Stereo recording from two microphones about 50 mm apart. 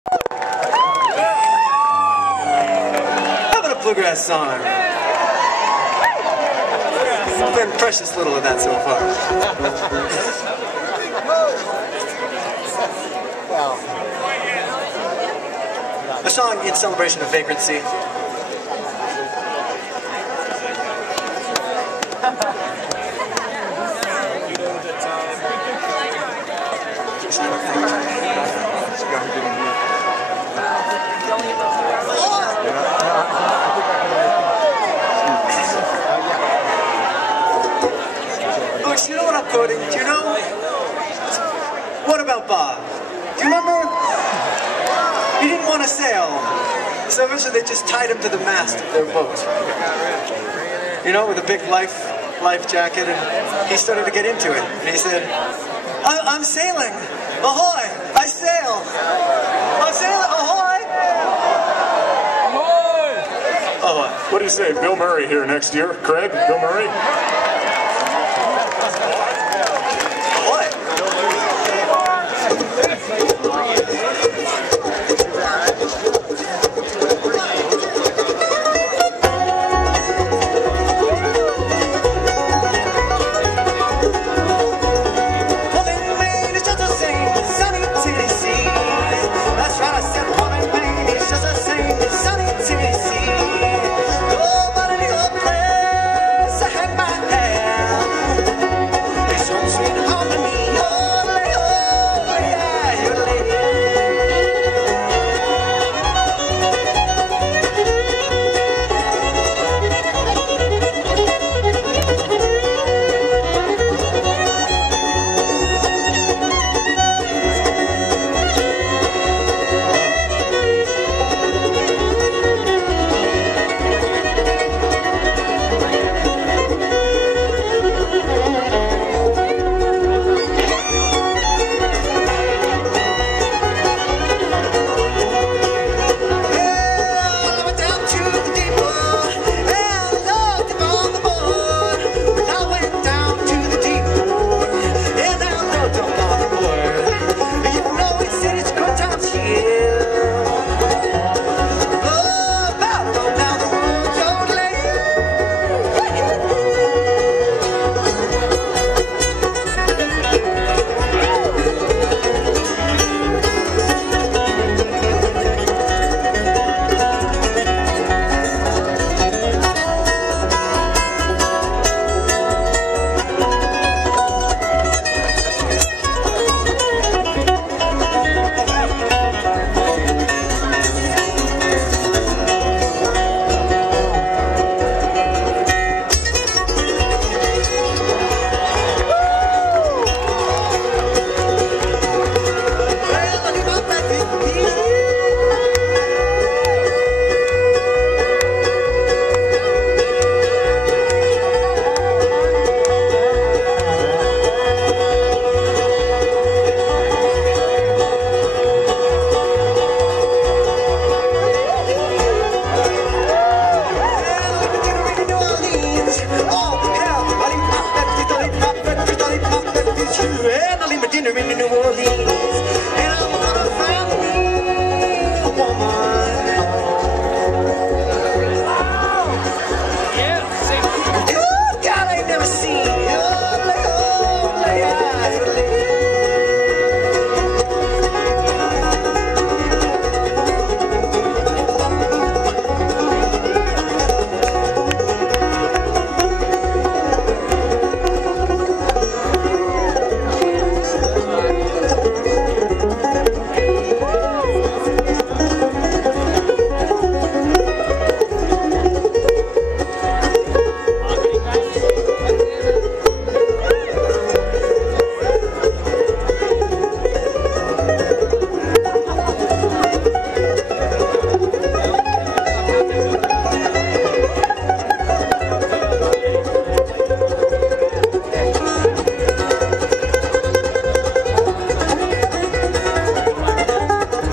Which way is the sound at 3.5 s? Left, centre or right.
Left.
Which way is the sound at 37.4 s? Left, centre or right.
Right.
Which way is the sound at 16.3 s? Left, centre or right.
Left.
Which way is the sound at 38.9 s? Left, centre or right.
Left.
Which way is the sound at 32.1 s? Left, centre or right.
Right.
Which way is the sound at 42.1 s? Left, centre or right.
Left.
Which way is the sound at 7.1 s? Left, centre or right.
Right.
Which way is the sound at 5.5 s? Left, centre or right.
Right.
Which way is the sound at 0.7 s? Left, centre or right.
Right.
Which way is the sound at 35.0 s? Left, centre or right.
Left.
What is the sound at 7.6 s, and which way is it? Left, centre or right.
Speech, left.